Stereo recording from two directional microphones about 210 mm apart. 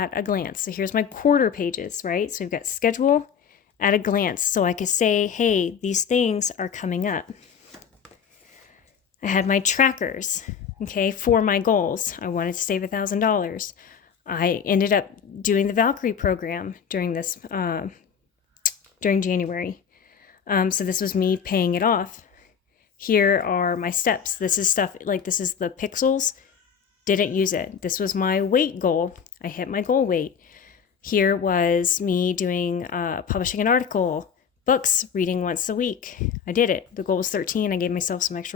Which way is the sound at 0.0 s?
45° left (ahead or behind).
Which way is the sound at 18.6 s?
40° left (ahead or behind).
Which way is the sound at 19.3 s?
40° left (ahead or behind).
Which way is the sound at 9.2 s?
40° left (ahead or behind).